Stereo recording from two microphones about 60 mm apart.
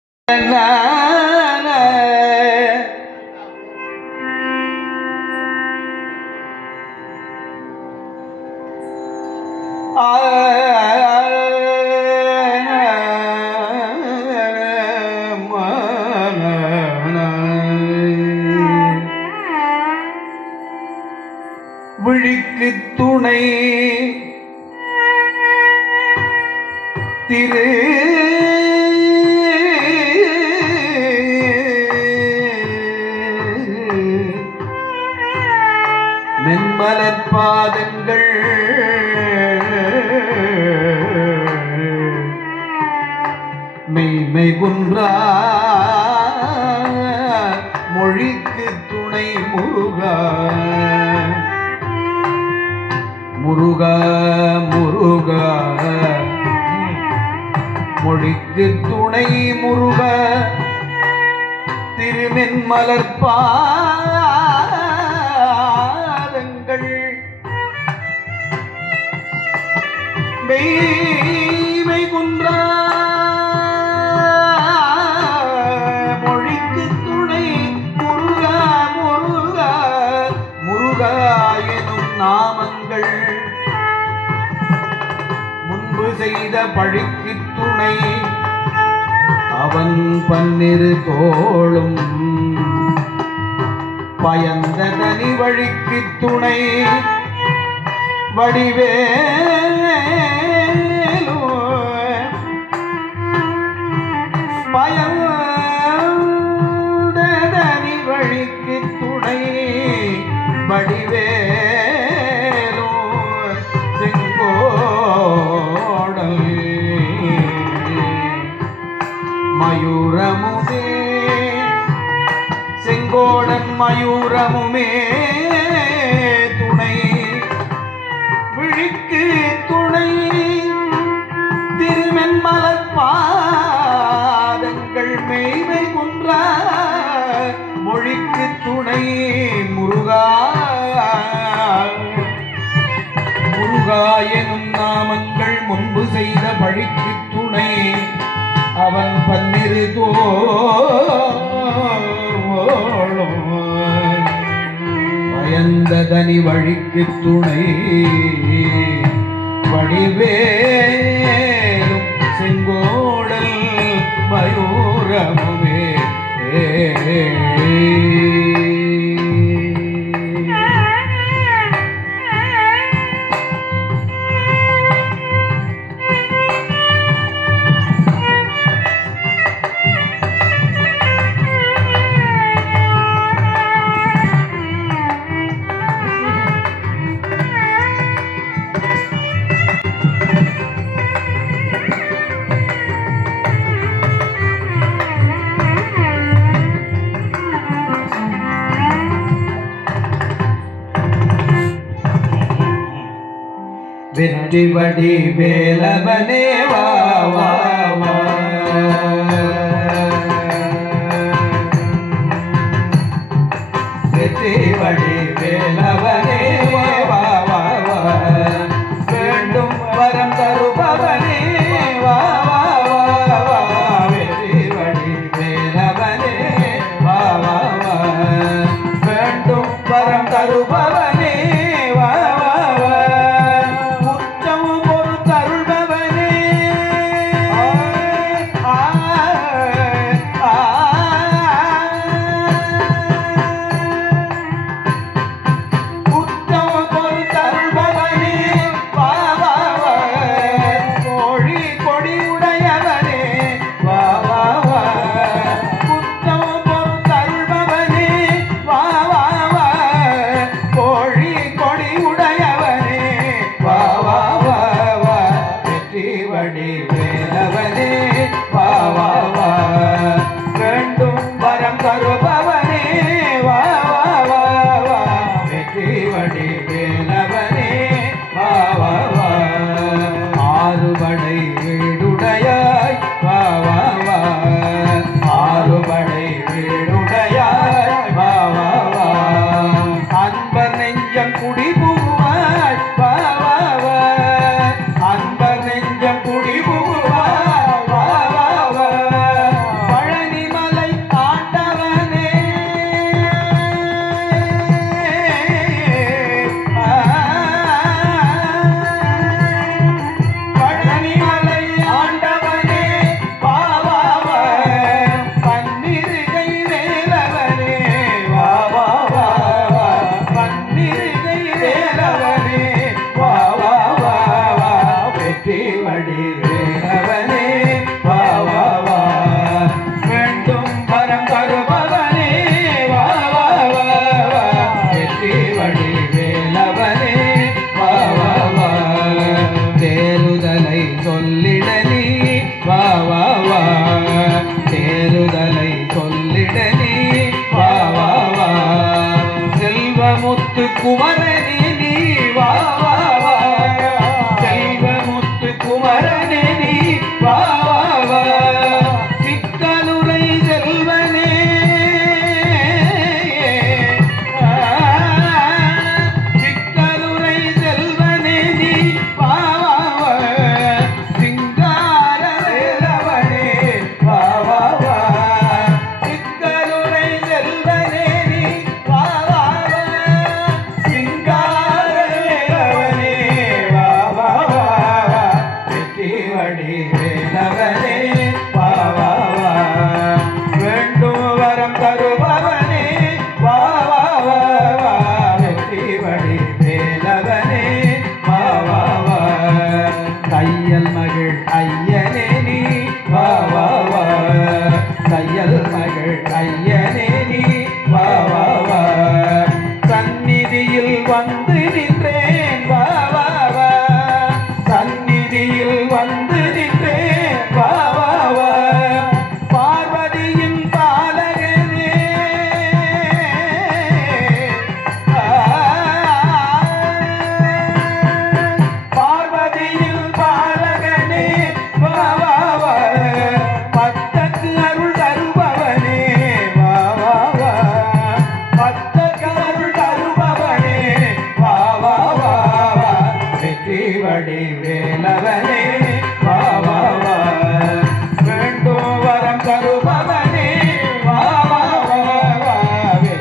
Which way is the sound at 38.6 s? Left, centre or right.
Centre.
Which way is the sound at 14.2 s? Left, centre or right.
Centre.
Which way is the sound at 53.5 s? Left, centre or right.
Centre.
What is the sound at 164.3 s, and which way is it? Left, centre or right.
Music, left.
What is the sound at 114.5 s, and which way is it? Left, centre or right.
Music, centre.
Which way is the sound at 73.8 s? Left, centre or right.
Centre.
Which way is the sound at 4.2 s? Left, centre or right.
Centre.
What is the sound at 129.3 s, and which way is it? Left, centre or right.
Music, centre.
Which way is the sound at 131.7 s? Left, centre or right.
Left.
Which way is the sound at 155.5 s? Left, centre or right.
Left.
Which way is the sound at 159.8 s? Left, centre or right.
Left.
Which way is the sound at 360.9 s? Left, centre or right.
Left.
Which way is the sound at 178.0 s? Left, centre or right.
Centre.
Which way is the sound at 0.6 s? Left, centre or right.
Centre.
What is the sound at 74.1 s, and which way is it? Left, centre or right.
Music, centre.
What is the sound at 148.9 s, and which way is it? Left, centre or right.
Music, left.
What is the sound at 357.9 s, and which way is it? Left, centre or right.
Music, left.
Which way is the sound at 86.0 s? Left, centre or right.
Centre.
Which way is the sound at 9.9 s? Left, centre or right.
Centre.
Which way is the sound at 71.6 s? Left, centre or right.
Centre.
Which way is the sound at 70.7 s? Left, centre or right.
Centre.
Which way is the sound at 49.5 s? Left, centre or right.
Centre.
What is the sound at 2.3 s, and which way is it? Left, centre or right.
Music, centre.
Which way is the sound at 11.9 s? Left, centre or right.
Centre.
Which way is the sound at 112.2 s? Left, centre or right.
Centre.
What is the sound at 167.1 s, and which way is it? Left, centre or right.
Music, left.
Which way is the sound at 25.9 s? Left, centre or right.
Centre.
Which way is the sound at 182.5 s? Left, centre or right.
Left.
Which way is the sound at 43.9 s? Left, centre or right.
Centre.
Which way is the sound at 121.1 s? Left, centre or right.
Centre.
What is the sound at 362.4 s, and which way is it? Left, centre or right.
Music, left.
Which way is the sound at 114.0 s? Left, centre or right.
Left.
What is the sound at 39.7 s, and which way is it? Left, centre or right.
Carnatic music, centre.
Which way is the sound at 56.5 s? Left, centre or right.
Centre.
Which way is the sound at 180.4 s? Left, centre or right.
Left.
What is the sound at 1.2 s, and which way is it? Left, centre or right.
Carnatic music, centre.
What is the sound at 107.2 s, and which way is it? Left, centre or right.
Carnatic music, centre.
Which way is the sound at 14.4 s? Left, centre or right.
Centre.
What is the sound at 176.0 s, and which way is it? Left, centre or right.
Music, left.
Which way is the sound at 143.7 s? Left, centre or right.
Left.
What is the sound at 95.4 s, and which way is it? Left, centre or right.
Music, centre.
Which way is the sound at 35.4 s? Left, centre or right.
Centre.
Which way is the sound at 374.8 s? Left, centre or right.
Left.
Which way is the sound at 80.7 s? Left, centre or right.
Centre.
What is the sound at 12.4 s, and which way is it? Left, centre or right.
Music, centre.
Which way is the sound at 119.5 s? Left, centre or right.
Centre.